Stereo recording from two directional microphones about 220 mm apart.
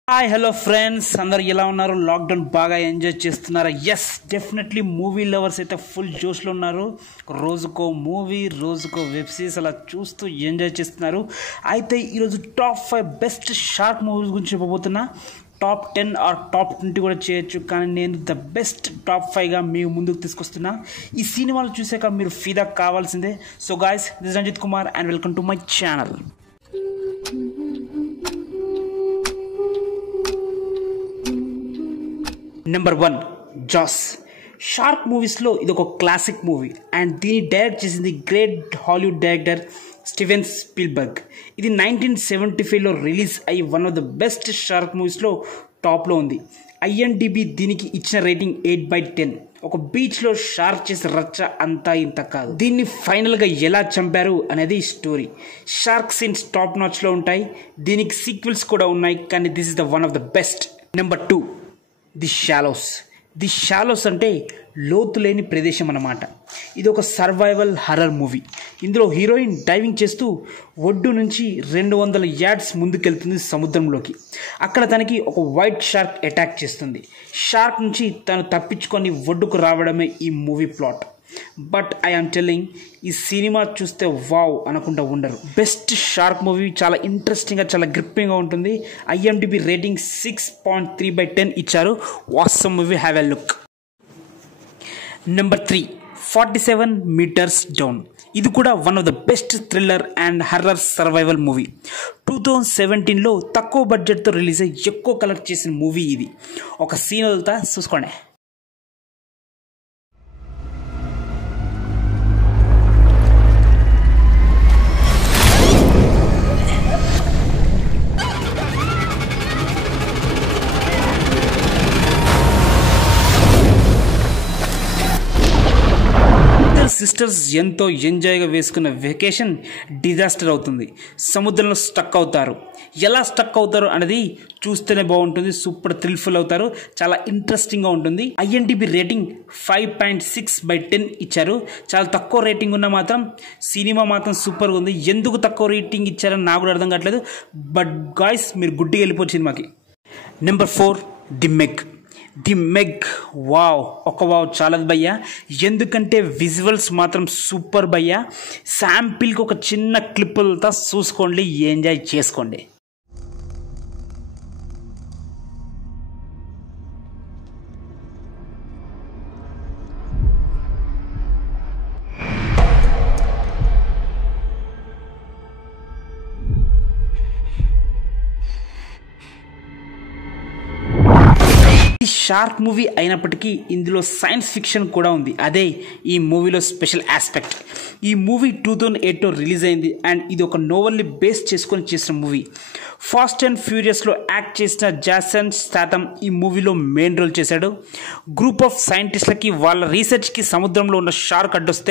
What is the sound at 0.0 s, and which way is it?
A man's voice, 45° left (ahead or behind).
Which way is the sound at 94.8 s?
45° left (ahead or behind).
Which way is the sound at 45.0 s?
40° left (ahead or behind).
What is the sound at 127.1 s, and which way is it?
Speech, 50° left (ahead or behind).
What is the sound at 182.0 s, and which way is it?
Speech, 50° left (ahead or behind).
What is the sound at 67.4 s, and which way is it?
A man's voice, 45° left (ahead or behind).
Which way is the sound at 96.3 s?
50° left (ahead or behind).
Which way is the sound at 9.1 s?
40° left (ahead or behind).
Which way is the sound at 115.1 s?
Centre (ahead or behind).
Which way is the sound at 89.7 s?
40° left (ahead or behind).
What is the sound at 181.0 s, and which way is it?
Music, 5° left (ahead or behind).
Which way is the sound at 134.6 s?
50° left (ahead or behind).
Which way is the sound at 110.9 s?
Centre (ahead or behind).